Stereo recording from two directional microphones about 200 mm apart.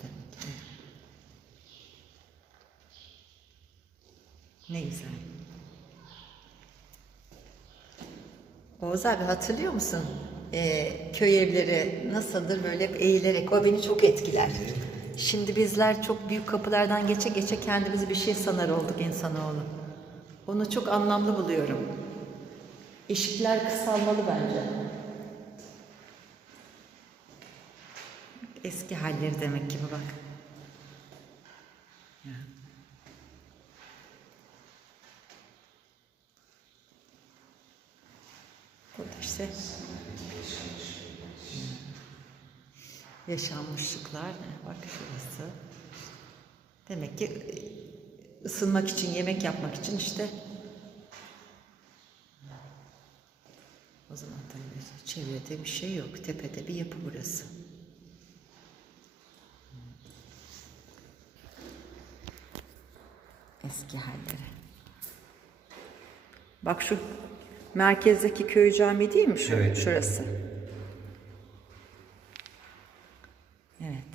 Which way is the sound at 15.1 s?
20° left (ahead or behind).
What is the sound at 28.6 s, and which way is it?
A woman's voice, 5° left (ahead or behind).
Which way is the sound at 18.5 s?
15° left (ahead or behind).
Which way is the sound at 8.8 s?
10° left (ahead or behind).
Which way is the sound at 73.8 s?
10° left (ahead or behind).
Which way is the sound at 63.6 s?
20° left (ahead or behind).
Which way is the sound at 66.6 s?
10° left (ahead or behind).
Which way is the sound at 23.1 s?
Centre (ahead or behind).